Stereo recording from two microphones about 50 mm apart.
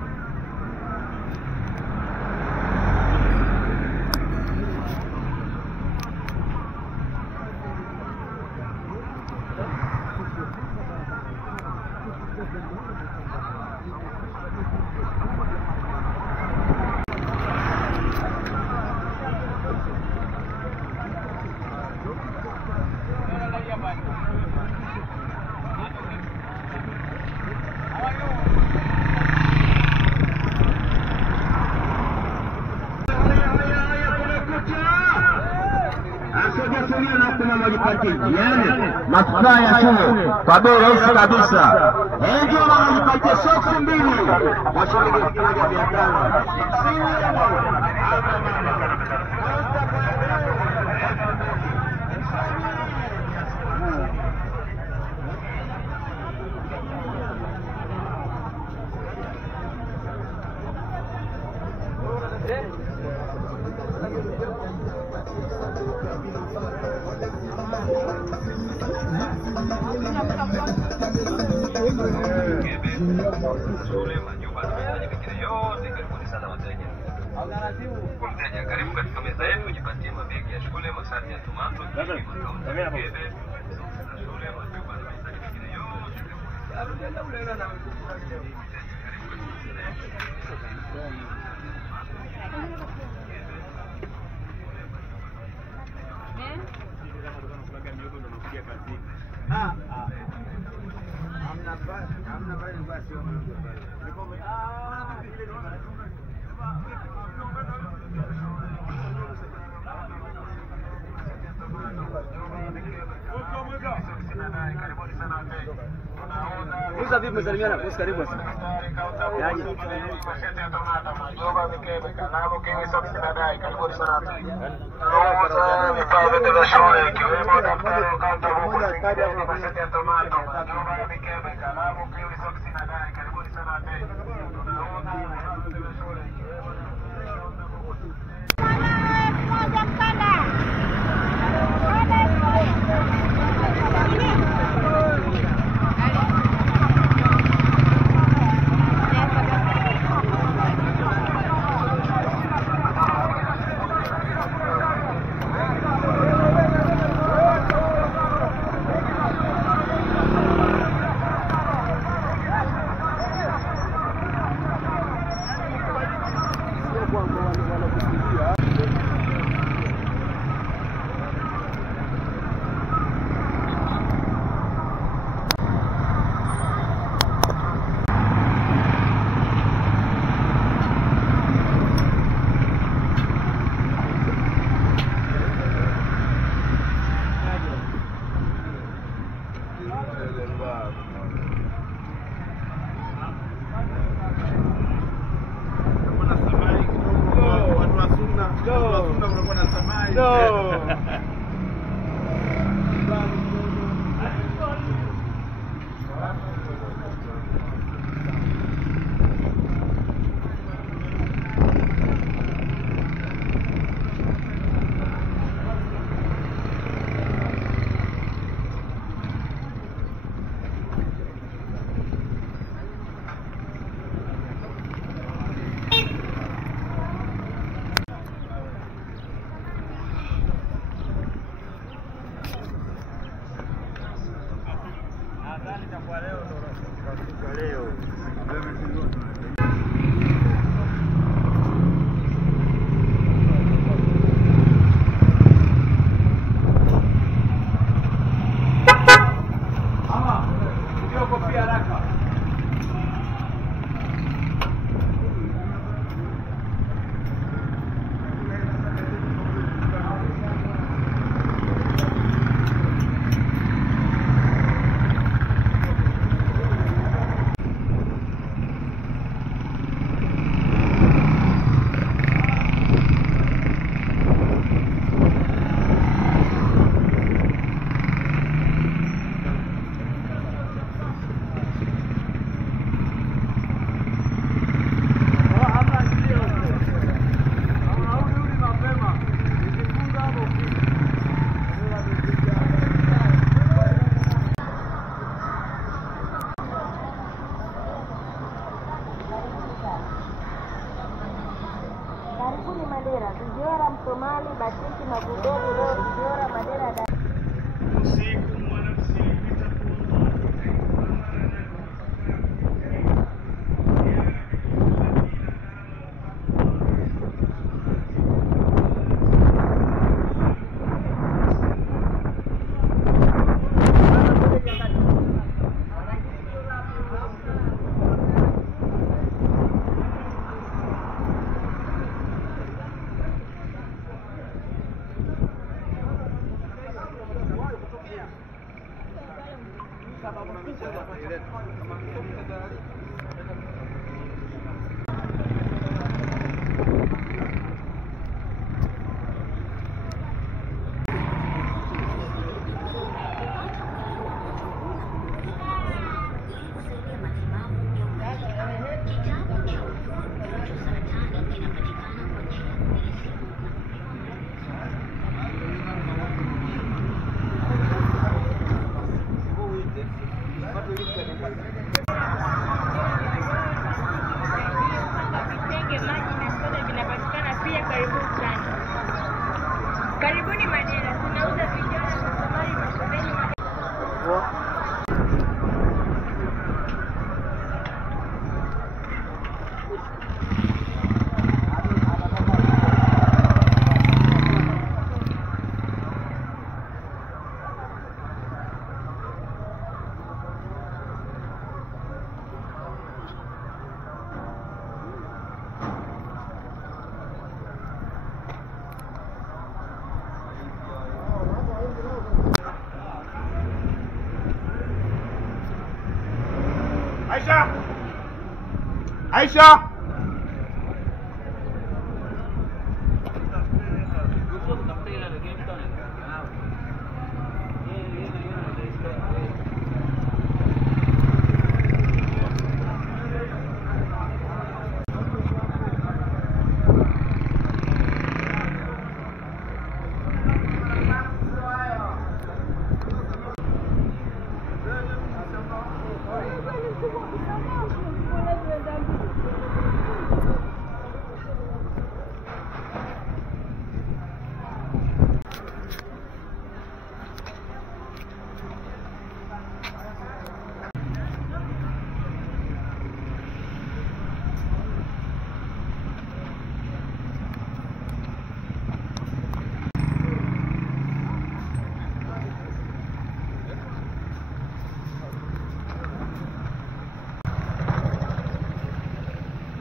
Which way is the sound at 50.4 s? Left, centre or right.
Centre.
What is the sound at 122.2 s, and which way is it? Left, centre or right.
Speech, left.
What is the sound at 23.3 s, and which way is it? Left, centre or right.
Vehicle, centre.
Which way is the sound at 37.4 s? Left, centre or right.
Left.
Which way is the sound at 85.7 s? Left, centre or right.
Centre.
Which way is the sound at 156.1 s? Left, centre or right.
Left.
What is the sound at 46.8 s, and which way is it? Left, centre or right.
Speech, left.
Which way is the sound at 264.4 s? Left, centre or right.
Left.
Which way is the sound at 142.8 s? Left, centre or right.
Left.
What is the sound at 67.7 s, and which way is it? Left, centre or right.
Music, left.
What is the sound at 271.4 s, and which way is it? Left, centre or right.
Vehicle, centre.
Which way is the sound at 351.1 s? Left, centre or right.
Left.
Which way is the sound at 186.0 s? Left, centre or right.
Left.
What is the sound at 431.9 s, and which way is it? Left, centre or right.
Vehicle, centre.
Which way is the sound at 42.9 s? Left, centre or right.
Left.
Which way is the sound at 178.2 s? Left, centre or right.
Left.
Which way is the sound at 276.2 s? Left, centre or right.
Left.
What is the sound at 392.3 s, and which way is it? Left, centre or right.
Vehicle, left.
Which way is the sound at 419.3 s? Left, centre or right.
Left.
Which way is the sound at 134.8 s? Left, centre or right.
Centre.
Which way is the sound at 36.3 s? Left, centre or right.
Left.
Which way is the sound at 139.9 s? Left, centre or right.
Centre.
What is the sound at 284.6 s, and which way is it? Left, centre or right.
Vehicle, left.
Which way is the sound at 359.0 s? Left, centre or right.
Right.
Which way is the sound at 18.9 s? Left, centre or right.
Left.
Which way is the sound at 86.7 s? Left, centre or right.
Centre.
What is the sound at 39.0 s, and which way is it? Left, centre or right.
A man's voice, left.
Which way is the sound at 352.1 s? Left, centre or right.
Left.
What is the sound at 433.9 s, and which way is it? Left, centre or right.
Vehicle, centre.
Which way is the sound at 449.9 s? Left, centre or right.
Centre.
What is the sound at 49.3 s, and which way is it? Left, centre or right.
Vehicle, centre.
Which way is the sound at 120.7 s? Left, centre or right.
Left.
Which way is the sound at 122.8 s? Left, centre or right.
Left.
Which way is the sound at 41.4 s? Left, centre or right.
Left.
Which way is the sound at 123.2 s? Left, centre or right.
Left.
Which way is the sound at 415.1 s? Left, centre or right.
Centre.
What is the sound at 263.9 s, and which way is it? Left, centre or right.
Wild animals, left.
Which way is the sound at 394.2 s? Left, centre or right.
Left.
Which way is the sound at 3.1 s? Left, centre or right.
Left.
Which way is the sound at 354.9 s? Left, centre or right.
Left.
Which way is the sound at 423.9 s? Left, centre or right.
Centre.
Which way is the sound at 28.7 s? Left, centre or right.
Centre.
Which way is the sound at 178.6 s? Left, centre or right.
Left.